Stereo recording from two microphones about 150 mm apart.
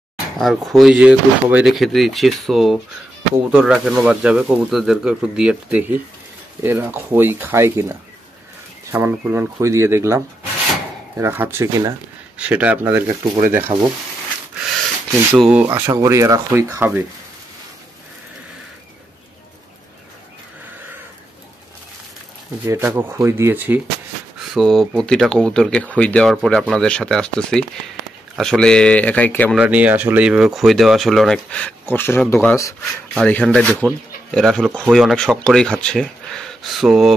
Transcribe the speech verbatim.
আর খই যেহেতু সবাই খেতে দিচ্ছি, তো কবুতররা কেন বাদ যাবে, কবুতরদেরকে একটু দিয়ে দেখি এরা খই খায় কিনা। সামান্য পরিমাণ খই দিয়ে দেখলাম এরা খাচ্ছে কিনা, সেটা আপনাদেরকে একটু পরে দেখাবো, কিন্তু আশা করি এরা খই খাবে। যে এটাকে খই দিয়েছি, সো প্রতিটা কবুতরকে খই দেওয়ার পরে আপনাদের সাথে আসতেছি। আসলে একাই ক্যামেরা নিয়ে আসলে এইভাবে খই দেওয়া আসলে অনেক কষ্টসাধ্য কাজ। আর এখানটায় দেখুন এরা আসলে খই অনেক শখ করেই খাচ্ছে। সো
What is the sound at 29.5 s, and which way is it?
Speech, 10° right (ahead or behind).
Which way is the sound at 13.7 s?
30° right (ahead or behind).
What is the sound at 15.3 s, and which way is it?
Speech, 5° right (ahead or behind).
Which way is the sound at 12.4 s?
10° right (ahead or behind).